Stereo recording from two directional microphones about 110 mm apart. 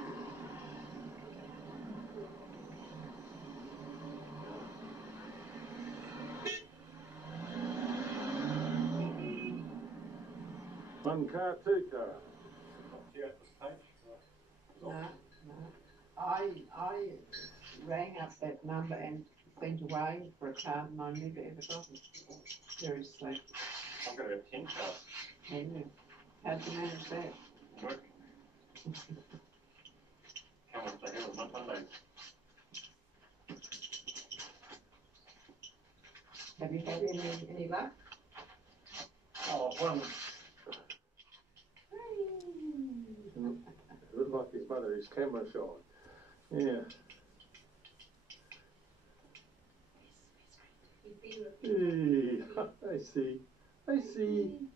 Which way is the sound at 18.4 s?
25° right (ahead or behind).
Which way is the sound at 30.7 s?
20° right (ahead or behind).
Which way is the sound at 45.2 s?
25° right (ahead or behind).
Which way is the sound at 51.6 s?
25° right (ahead or behind).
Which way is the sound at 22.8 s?
25° right (ahead or behind).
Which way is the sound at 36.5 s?
25° right (ahead or behind).